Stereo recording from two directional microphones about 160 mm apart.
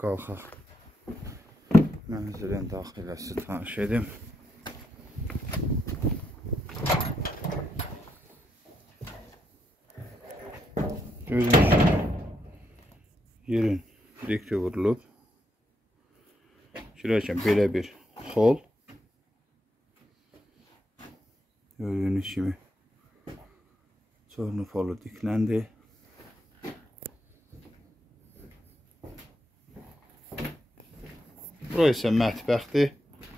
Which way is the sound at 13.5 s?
5° right (ahead or behind).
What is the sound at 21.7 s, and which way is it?
Speech, centre (ahead or behind).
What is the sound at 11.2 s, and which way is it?
Speech, 10° right (ahead or behind).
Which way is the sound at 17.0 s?
Centre (ahead or behind).